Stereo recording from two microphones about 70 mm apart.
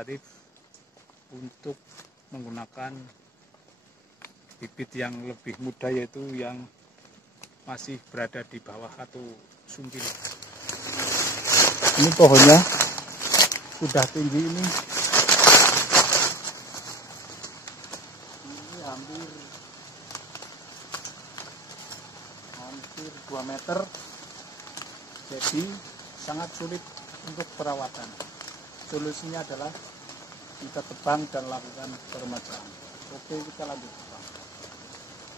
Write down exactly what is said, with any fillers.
tarif untuk menggunakan bibit yang lebih muda, yaitu yang masih berada di bawah atau sumpil. Ini pohonnya sudah tinggi ini. Ini hampir hampir dua meter. Jadi sangat sulit untuk perawatan. Solusinya adalah kita tebang dan lakukan peremajaan. Oke, kita lanjut.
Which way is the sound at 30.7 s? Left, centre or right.
Left.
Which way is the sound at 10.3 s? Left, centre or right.
Left.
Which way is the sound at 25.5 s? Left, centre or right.
Left.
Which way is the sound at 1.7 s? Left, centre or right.
Left.